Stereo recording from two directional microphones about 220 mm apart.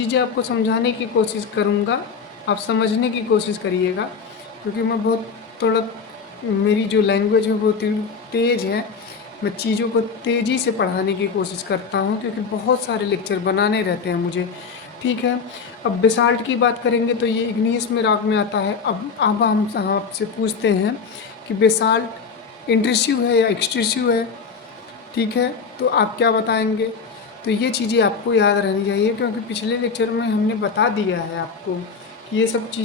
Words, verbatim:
चीज़ें आपको समझाने की कोशिश करूँगा, आप समझने की कोशिश करिएगा, क्योंकि मैं बहुत थोड़ा मेरी जो लैंग्वेज है वो तेज़ है। मैं चीज़ों को तेज़ी से पढ़ाने की कोशिश करता हूँ, क्योंकि बहुत सारे लेक्चर बनाने रहते हैं मुझे, ठीक है। अब बेसाल्ट की बात करेंगे तो ये इग्नियस में रॉक में आता है। अब अब हम आपसे पूछते हैं कि बेसाल्ट इंट्रूसिव है या एक्सट्रूसिव है, ठीक है, तो आप क्या बताएंगे। तो ये चीज़ें आपको याद रहनी चाहिए, क्योंकि पिछले लेक्चर में हमने बता दिया है आपको कि ये सब चीज़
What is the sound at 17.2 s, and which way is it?
A woman's voice, 55° left (ahead or behind).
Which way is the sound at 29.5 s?
50° left (ahead or behind).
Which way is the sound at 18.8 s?
50° left (ahead or behind).